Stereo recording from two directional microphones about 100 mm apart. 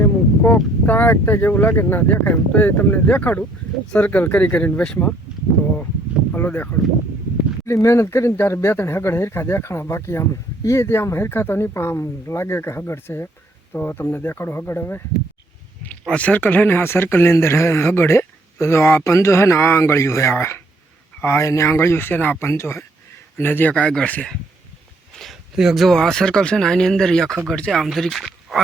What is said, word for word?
એમ કોક તાકતા જેવું લાગે ના દેખાય તો એ તમને દેખાડું સર્કલ કરી કરીને વશમાં તો હલો દેખાડું એટલી મહેનત કરીને ત્યારે બે ત્રણ હગડ હરખા દેખાણા બાકી આમ એ તે આમ હરખા તો નહીં પણ આમ લાગે કે હગડ છે તો તમને દેખાડું હગડ હવે આ સર્કલ છે ને આ સર્કલની અંદર હગડ હે તો આ પંજો છે ને આ આંગળીયું છે આ આ એની આંગળીયું છે ને આ પંજો છે અને હજી એક આગળ છે તો એક જો આ સર્કલ છે ને આની અંદર એક હગડ છે આમ જરીક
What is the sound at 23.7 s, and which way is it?
Speech, 10° left (ahead or behind).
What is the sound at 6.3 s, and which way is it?
Speech, 20° left (ahead or behind).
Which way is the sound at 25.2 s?
Centre (ahead or behind).